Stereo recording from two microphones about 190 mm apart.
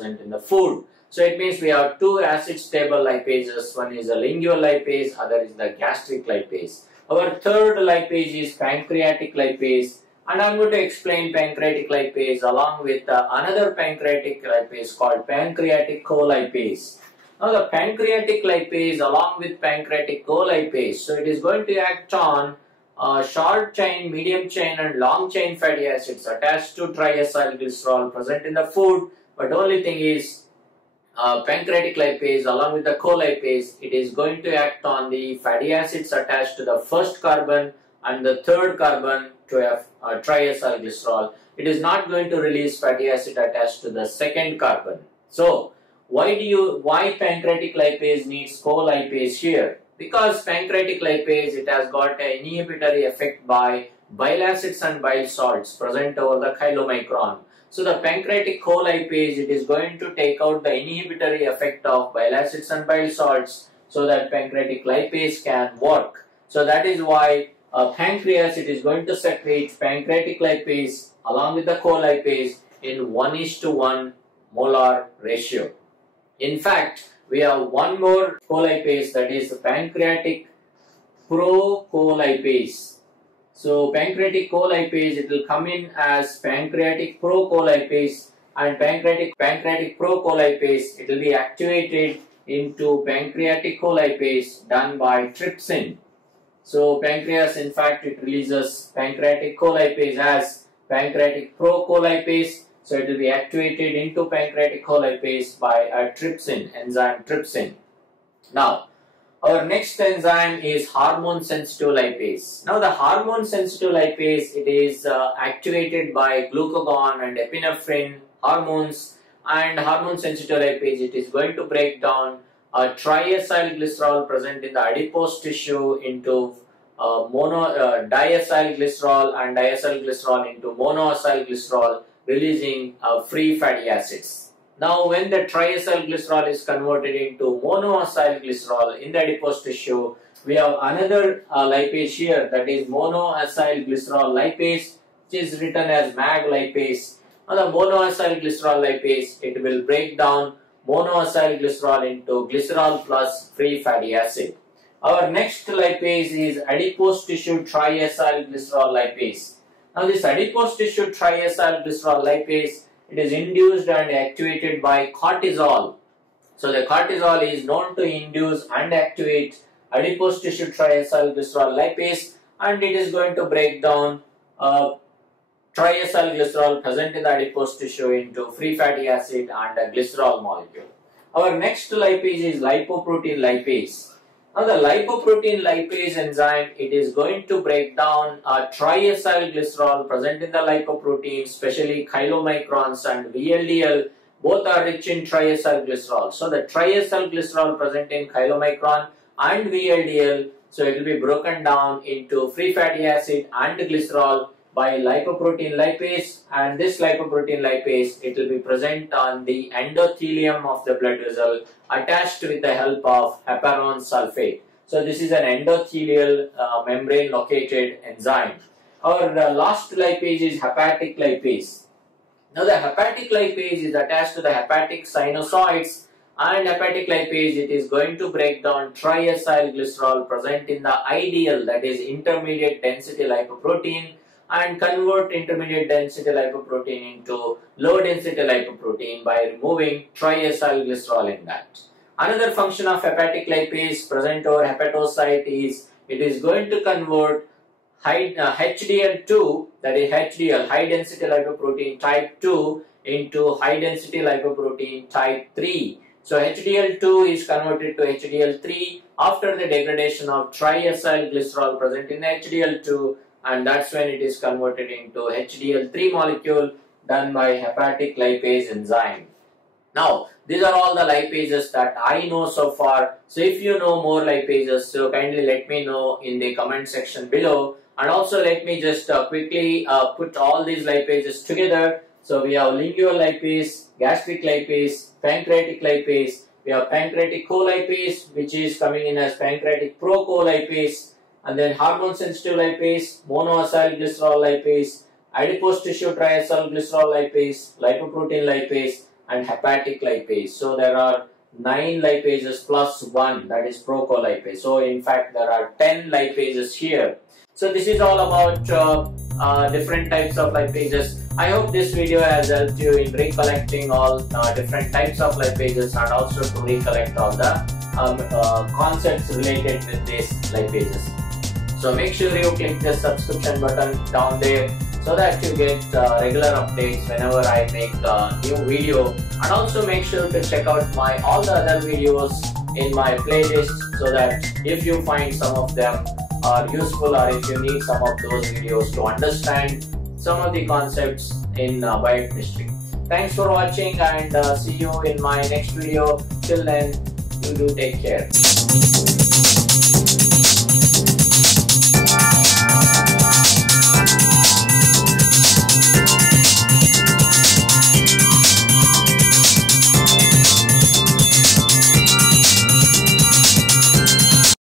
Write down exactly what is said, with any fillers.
in the food. So it means we have two acid stable lipases. One is the lingual lipase, other is the gastric lipase. Our third lipase is pancreatic lipase, and I am going to explain pancreatic lipase along with uh, another pancreatic lipase called pancreatic colipase. Now the pancreatic lipase along with pancreatic colipase, so it is going to act on uh, short chain, medium chain and long chain fatty acids attached to triacylglycerol present in the food. But the only thing is uh, pancreatic lipase along with the colipase, it is going to act on the fatty acids attached to the first carbon and the third carbon to have uh, triacylglycerol. It is not going to release fatty acid attached to the second carbon. So why do you why pancreatic lipase needs colipase here? Because pancreatic lipase, it has got an inhibitory effect by bile acids and bile salts present over the chylomicron. So the pancreatic colipase, it is going to take out the inhibitory effect of bile acids and bile salts so that pancreatic lipase can work. So that is why uh, pancreas, it is going to secrete pancreatic lipase along with the colipase in one is to one molar ratio. In fact, we have one more colipase, that is the pancreatic procolipase. So pancreatic colipase, it will come in as pancreatic procolipase, and pancreatic pancreatic procolipase, it will be activated into pancreatic colipase done by trypsin. So pancreas, in fact, it releases pancreatic colipase as pancreatic procolipase. So it will be activated into pancreatic colipase by a trypsin, enzyme trypsin. Now, our next enzyme is hormone sensitive lipase. Now the hormone sensitive lipase, it is uh, activated by glucagon and epinephrine hormones, and hormone sensitive lipase, it is going to break down a triacylglycerol present in the adipose tissue into uh, mono uh, diacylglycerol and diacylglycerol into monoacylglycerol, releasing uh, free fatty acids. Now when the triacylglycerol is converted into monoacylglycerol in the adipose tissue, we have another uh, lipase here, that is monoacylglycerol lipase, which is written as mag lipase. Now the monoacylglycerol lipase, it will break down monoacylglycerol into glycerol plus free fatty acid. Our next lipase is adipose tissue triacylglycerol lipase. Now this adipose tissue triacylglycerol lipase, it is induced and activated by cortisol. So the cortisol is known to induce and activate adipose tissue triacylglycerol lipase, and it is going to break down uh, triacylglycerol present in the adipose tissue into free fatty acid and a glycerol molecule. Our next lipase is lipoprotein lipase. Now the lipoprotein lipase enzyme, it is going to break down a triacylglycerol present in the lipoprotein, especially chylomicrons and V L D L. Both are rich in triacylglycerol. So the triacylglycerol present in chylomicron and V L D L, so it will be broken down into free fatty acid and glycerol by lipoprotein lipase, and this lipoprotein lipase, it will be present on the endothelium of the blood vessel attached with the help of heparon sulfate. So this is an endothelial uh, membrane located enzyme. Our uh, last lipase is hepatic lipase. Now the hepatic lipase is attached to the hepatic sinusoids, and hepatic lipase, it is going to break down triacylglycerol present in the I D L, that is intermediate density lipoprotein, and convert intermediate density lipoprotein into low density lipoprotein by removing triacylglycerol in that. Another function of hepatic lipase present over hepatocyte is it is going to convert H D L two, that is H D L, high density lipoprotein type two, into high density lipoprotein type three. So H D L two is converted to H D L three after the degradation of triacylglycerol present in H D L two, and that's when it is converted into H D L three molecule done by hepatic lipase enzyme. Now, these are all the lipases that I know so far. So if you know more lipases, so kindly let me know in the comment section below, and also let me just uh, quickly uh, put all these lipases together. So we have lingual lipase, gastric lipase, pancreatic lipase, we have pancreatic colipase, which is coming in as pancreatic procolipase, and then hormone sensitive lipase, monoacylglycerol lipase, adipose tissue triacylglycerol lipase, lipoprotein lipase, and hepatic lipase. So there are nine lipases plus one, that is procolipase. So in fact there are ten lipases here. So this is all about uh, uh, different types of lipases. I hope this video has helped you in recollecting all uh, different types of lipases, and also to recollect all the um, uh, concepts related with these lipases. So make sure you click the subscription button down there so that you get uh, regular updates whenever I make a new video, and also make sure to check out my all the other videos in my playlist, so that if you find some of them are useful, or if you need some of those videos to understand some of the concepts in uh, biochemistry. Thanks for watching, and uh, see you in my next video. Till then, you do take care.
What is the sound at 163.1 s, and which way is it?
Speech, 10° left (ahead or behind).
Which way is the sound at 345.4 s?
Centre (ahead or behind).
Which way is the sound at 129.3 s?
10° left (ahead or behind).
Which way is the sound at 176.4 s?
15° left (ahead or behind).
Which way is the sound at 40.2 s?
5° left (ahead or behind).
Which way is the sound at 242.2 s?
10° left (ahead or behind).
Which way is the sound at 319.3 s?
Centre (ahead or behind).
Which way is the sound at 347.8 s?
Centre (ahead or behind).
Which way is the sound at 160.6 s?
15° left (ahead or behind).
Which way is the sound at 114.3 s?
10° left (ahead or behind).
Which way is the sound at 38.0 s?
5° left (ahead or behind).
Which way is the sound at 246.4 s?
10° left (ahead or behind).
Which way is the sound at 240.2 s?
10° left (ahead or behind).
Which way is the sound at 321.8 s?
Centre (ahead or behind).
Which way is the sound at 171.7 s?
15° left (ahead or behind).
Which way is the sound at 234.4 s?
10° left (ahead or behind).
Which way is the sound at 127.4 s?
5° left (ahead or behind).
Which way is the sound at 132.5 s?
10° left (ahead or behind).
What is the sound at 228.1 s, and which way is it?
Speech, 10° left (ahead or behind).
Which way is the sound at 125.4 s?
5° left (ahead or behind).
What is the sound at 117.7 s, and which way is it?
Speech, 10° left (ahead or behind).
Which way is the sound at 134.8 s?
5° left (ahead or behind).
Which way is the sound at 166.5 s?
10° left (ahead or behind).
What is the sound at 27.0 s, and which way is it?
Speech, 5° left (ahead or behind).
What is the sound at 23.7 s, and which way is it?
Speech, 10° left (ahead or behind).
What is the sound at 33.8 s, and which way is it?
Speech, 5° left (ahead or behind).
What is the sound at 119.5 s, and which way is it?
A man's voice, 5° left (ahead or behind).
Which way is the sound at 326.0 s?
Centre (ahead or behind).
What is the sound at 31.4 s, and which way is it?
Speech, 5° left (ahead or behind).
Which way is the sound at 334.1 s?
Centre (ahead or behind).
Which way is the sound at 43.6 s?
5° left (ahead or behind).